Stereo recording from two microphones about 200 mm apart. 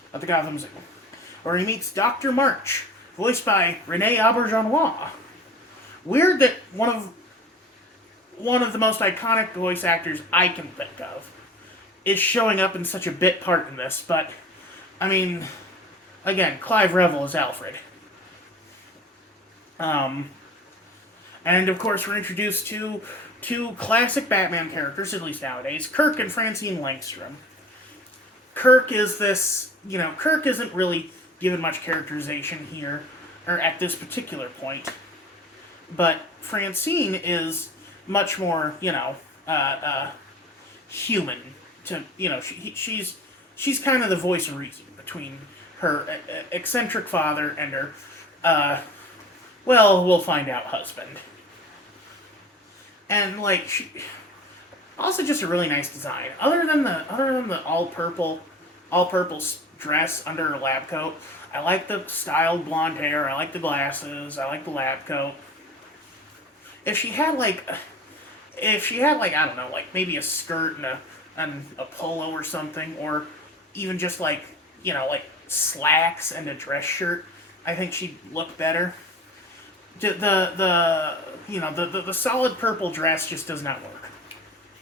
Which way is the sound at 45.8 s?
10° left (ahead or behind).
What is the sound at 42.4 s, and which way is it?
Speech, 10° left (ahead or behind).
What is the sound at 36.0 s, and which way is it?
Speech, 10° left (ahead or behind).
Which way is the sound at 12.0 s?
10° left (ahead or behind).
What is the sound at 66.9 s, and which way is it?
A man's voice, 10° left (ahead or behind).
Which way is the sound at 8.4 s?
15° left (ahead or behind).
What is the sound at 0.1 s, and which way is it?
Speech, 15° left (ahead or behind).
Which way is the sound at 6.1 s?
10° left (ahead or behind).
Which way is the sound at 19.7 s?
10° left (ahead or behind).